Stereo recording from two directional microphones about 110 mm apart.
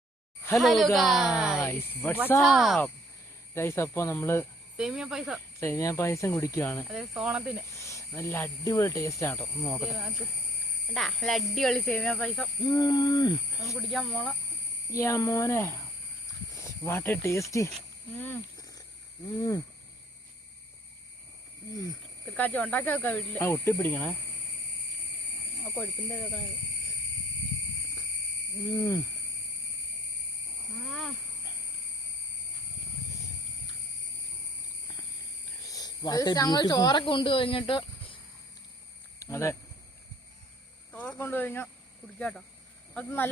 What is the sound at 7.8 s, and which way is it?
Speech, 30° left (ahead or behind).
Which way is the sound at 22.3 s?
15° left (ahead or behind).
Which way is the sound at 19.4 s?
30° left (ahead or behind).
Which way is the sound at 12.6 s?
35° left (ahead or behind).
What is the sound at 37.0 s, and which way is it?
Speech, 50° left (ahead or behind).